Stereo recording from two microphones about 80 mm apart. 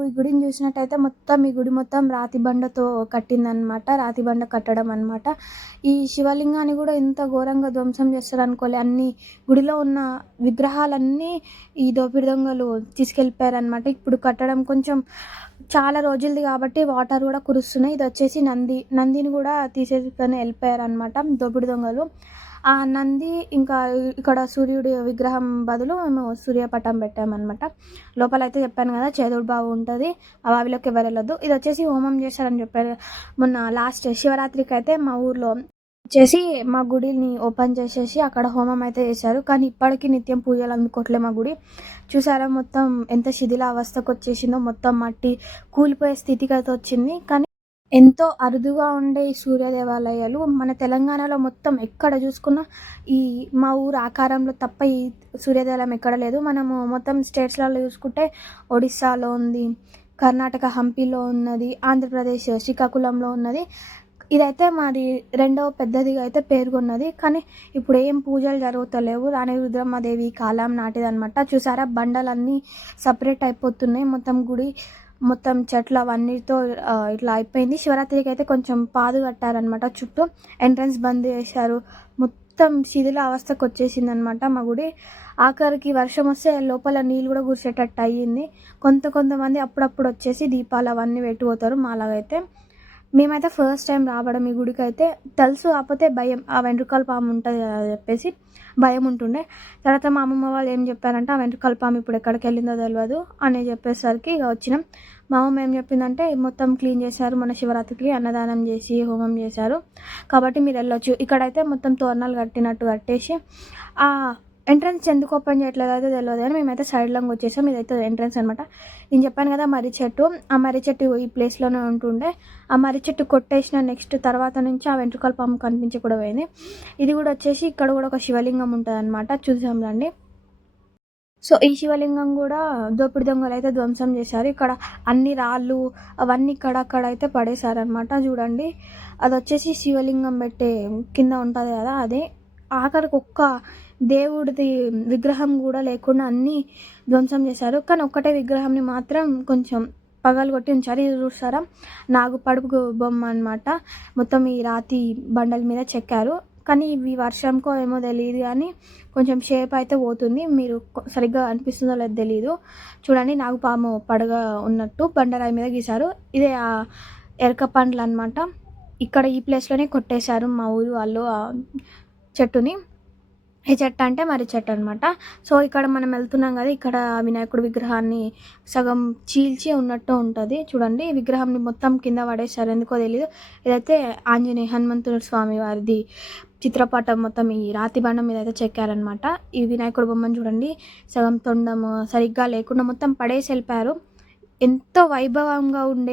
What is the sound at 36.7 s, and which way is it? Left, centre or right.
A woman's voice, right.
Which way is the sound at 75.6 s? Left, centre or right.
Right.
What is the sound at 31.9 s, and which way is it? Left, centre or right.
A woman's voice, right.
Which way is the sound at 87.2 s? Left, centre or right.
Right.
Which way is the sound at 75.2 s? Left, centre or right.
Centre.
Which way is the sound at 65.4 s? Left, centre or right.
Right.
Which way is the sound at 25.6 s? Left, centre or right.
Right.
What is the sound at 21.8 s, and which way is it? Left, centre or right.
A woman's voice, right.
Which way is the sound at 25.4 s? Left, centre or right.
Right.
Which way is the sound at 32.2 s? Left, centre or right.
Right.